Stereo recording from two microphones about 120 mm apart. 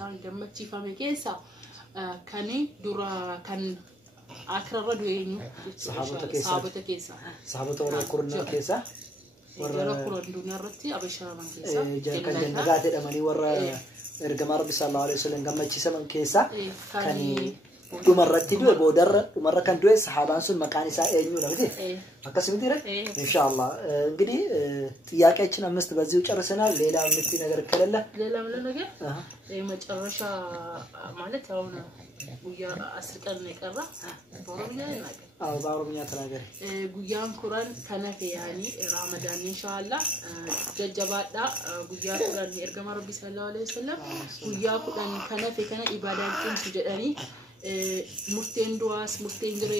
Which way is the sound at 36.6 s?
35° right (ahead or behind).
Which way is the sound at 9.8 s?
25° right (ahead or behind).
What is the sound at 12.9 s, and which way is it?
A man's voice, 25° left (ahead or behind).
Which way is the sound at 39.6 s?
35° right (ahead or behind).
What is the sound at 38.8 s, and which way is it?
Speech, 10° right (ahead or behind).